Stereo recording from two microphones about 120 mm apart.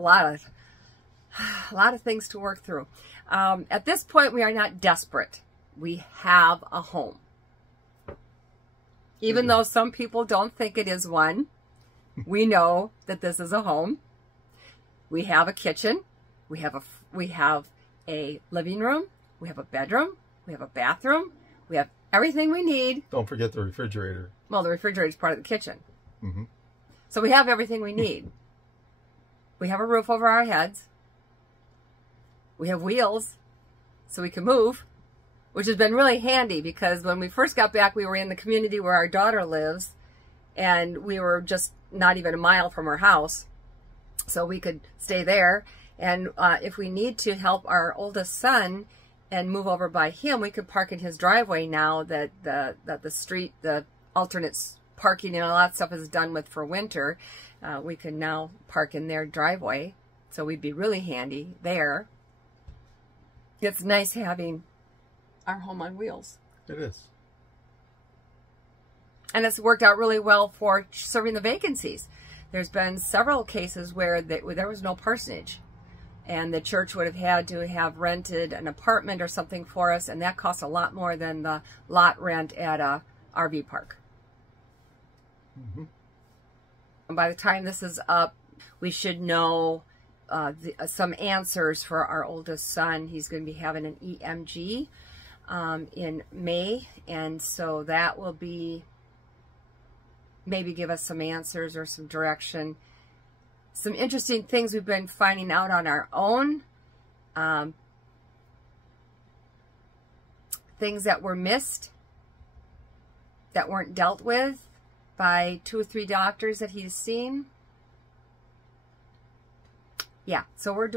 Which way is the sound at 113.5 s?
20° right (ahead or behind).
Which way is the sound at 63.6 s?
15° right (ahead or behind).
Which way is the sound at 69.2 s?
15° right (ahead or behind).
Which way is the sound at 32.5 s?
20° right (ahead or behind).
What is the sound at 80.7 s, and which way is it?
Speech, 15° right (ahead or behind).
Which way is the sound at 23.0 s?
15° left (ahead or behind).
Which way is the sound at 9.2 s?
10° right (ahead or behind).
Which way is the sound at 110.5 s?
20° right (ahead or behind).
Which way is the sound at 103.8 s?
15° right (ahead or behind).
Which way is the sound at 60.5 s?
15° right (ahead or behind).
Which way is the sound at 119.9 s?
20° right (ahead or behind).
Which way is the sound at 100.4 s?
15° right (ahead or behind).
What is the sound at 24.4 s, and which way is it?
Speech, 25° right (ahead or behind).